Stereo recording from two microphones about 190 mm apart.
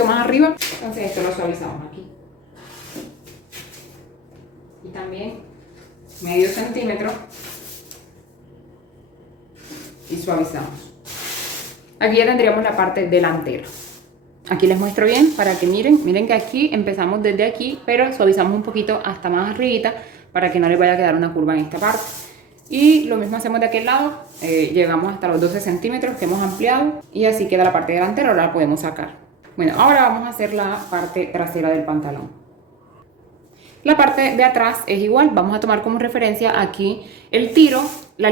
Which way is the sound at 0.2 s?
60° left (ahead or behind).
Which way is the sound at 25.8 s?
45° right (ahead or behind).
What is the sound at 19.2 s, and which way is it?
A woman's voice, 45° right (ahead or behind).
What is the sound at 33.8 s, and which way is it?
A woman's voice, 50° right (ahead or behind).